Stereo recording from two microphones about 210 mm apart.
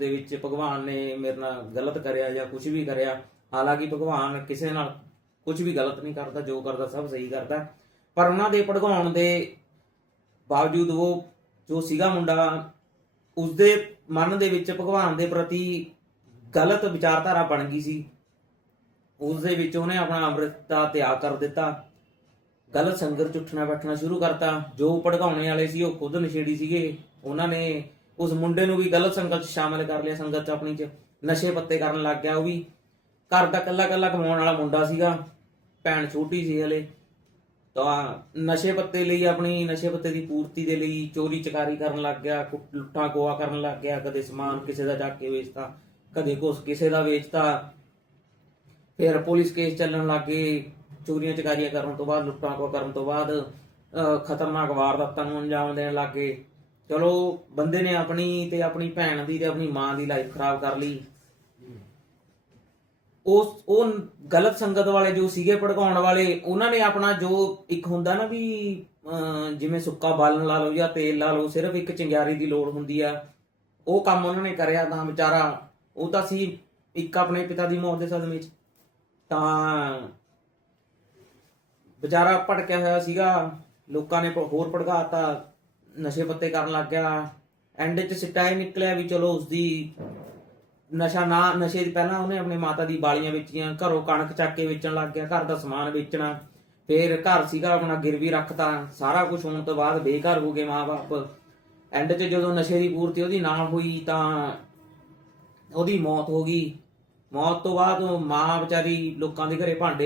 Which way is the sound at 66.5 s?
15° right (ahead or behind).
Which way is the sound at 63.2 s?
15° right (ahead or behind).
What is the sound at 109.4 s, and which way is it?
Speech, 15° right (ahead or behind).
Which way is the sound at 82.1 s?
15° right (ahead or behind).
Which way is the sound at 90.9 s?
15° right (ahead or behind).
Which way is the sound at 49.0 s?
15° right (ahead or behind).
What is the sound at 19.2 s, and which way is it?
Speech, 15° right (ahead or behind).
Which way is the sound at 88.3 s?
15° right (ahead or behind).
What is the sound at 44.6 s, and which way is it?
Speech, 15° right (ahead or behind).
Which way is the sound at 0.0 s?
15° right (ahead or behind).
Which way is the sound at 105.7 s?
15° right (ahead or behind).